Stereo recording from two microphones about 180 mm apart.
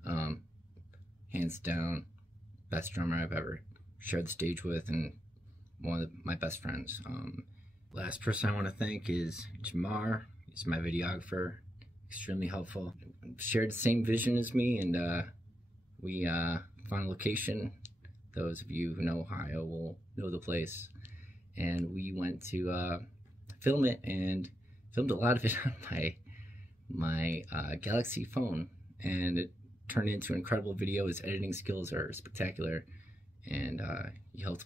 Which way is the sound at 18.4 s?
10° right (ahead or behind).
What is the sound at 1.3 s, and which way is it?
Speech, 10° right (ahead or behind).